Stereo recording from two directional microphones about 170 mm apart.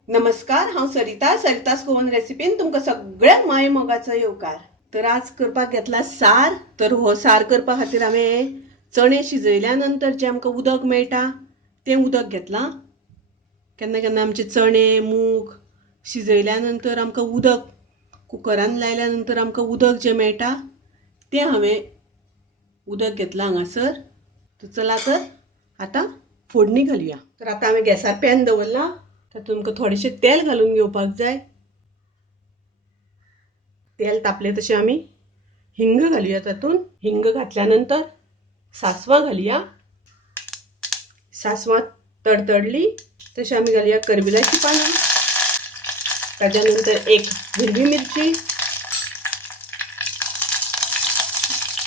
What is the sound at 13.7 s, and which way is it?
Speech, 50° right (ahead or behind).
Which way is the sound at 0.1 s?
40° right (ahead or behind).